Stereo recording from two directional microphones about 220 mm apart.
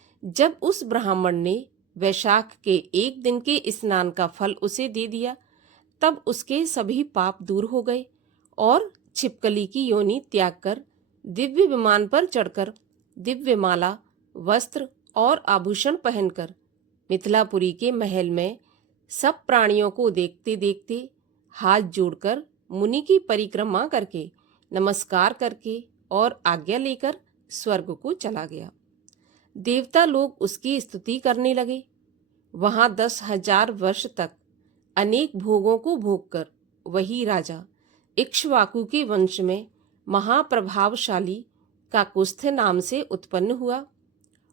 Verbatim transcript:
जब उस ब्राह्मण ने वैशाख के एक दिन के स्नान का फल उसे दे दिया, तब उसके सभी पाप दूर हो गए और छिपकली की योनि त्याग कर दिव्य विमान पर चढ़कर दिव्य माला, वस्त्र और आभूषण पहनकर मिथिलापुरी के महल में सब प्राणियों को देखते देखते हाथ जोड़कर मुनि की परिक्रमा करके नमस्कार करके और आज्ञा लेकर स्वर्ग को चला गया। देवता लोग उसकी स्तुति करने लगे। वहां दस हजार वर्ष तक अनेक भोगों को भोगकर वही राजा इक्ष्वाकु के वंश में महाप्रभावशाली काकुस्थ नाम से उत्पन्न हुआ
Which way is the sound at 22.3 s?
35° right (ahead or behind).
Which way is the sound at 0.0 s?
30° right (ahead or behind).